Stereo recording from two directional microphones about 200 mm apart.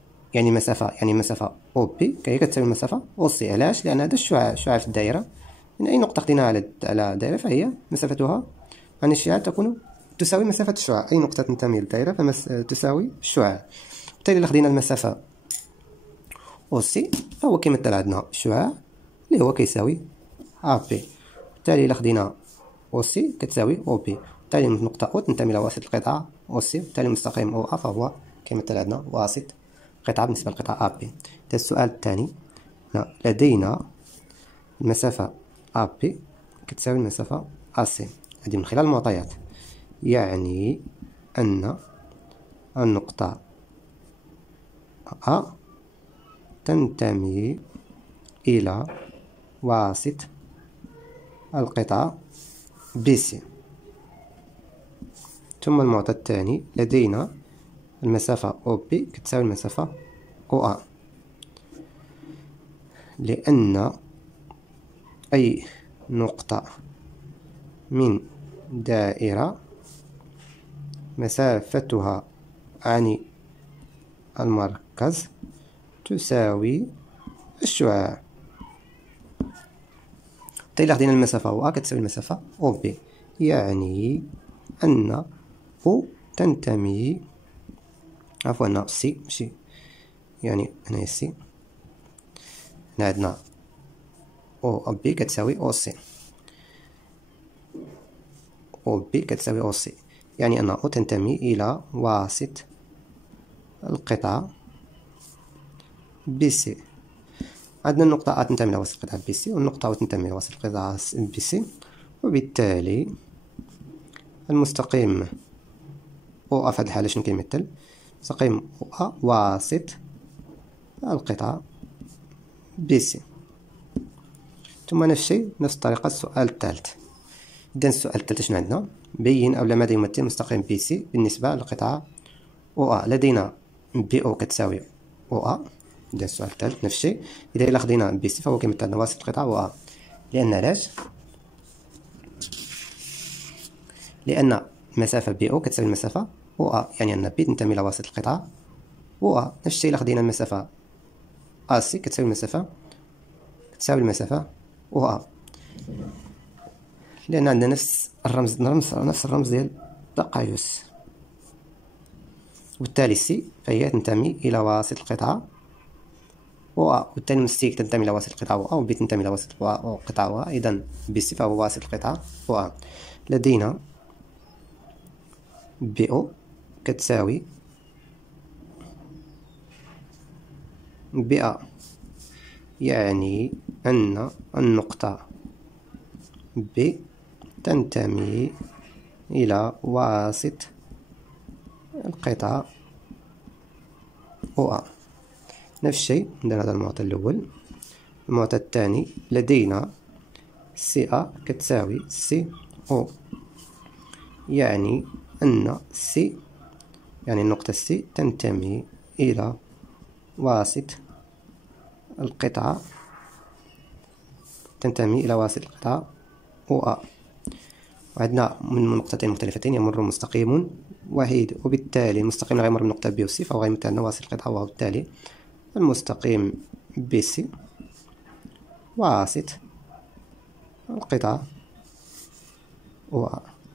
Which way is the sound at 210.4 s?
5° right (ahead or behind).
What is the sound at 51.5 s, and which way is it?
Speech, 5° left (ahead or behind).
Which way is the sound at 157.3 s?
5° right (ahead or behind).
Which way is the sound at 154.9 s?
Centre (ahead or behind).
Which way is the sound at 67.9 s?
5° left (ahead or behind).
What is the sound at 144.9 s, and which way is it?
Speech, 5° left (ahead or behind).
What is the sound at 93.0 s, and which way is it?
Speech, centre (ahead or behind).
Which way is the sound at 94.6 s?
5° left (ahead or behind).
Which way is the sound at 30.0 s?
10° left (ahead or behind).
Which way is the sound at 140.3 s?
10° right (ahead or behind).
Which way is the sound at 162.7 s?
5° left (ahead or behind).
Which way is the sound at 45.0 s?
10° left (ahead or behind).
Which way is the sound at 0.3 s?
10° left (ahead or behind).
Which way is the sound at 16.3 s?
Centre (ahead or behind).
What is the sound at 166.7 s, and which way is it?
Speech, 5° left (ahead or behind).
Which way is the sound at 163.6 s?
5° left (ahead or behind).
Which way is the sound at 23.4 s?
5° left (ahead or behind).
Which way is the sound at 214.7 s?
5° right (ahead or behind).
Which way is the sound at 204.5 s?
5° right (ahead or behind).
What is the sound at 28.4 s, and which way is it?
Speech, 20° right (ahead or behind).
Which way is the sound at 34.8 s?
10° left (ahead or behind).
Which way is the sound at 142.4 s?
20° right (ahead or behind).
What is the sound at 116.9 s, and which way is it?
Speech, centre (ahead or behind).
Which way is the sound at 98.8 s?
5° left (ahead or behind).